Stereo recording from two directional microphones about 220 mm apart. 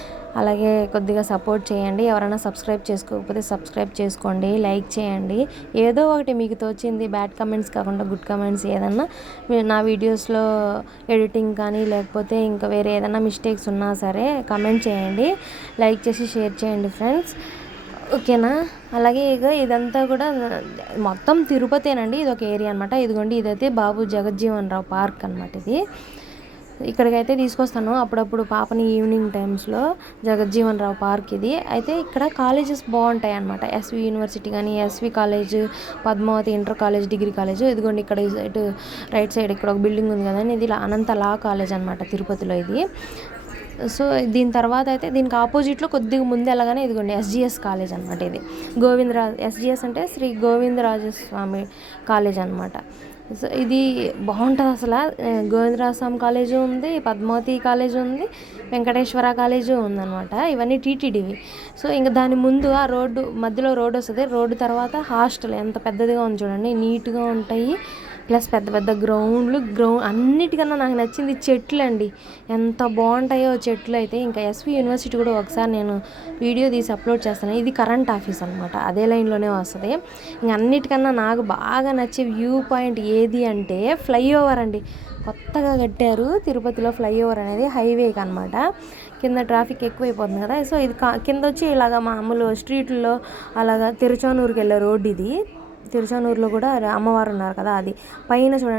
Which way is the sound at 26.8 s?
5° right (ahead or behind).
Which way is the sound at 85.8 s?
25° right (ahead or behind).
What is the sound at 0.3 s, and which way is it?
A woman's voice, 5° right (ahead or behind).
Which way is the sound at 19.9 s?
5° right (ahead or behind).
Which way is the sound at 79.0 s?
5° right (ahead or behind).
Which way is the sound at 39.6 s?
5° right (ahead or behind).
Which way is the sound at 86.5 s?
5° right (ahead or behind).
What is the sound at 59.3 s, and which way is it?
A woman's voice, 5° right (ahead or behind).